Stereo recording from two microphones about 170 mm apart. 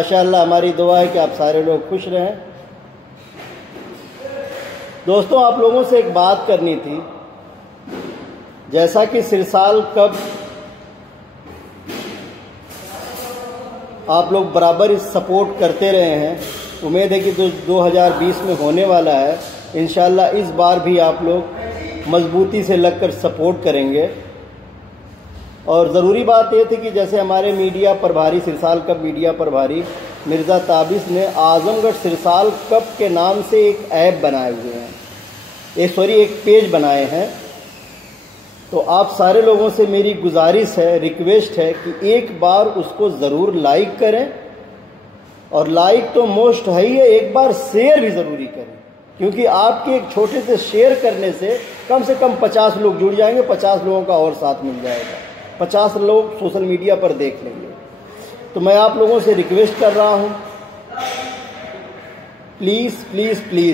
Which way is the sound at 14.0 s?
15° right (ahead or behind).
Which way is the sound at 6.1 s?
15° right (ahead or behind).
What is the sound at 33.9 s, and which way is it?
Speech, 15° right (ahead or behind).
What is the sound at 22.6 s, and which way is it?
A man's voice, 15° right (ahead or behind).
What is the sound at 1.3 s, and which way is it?
Speech, 50° right (ahead or behind).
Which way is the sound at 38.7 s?
15° right (ahead or behind).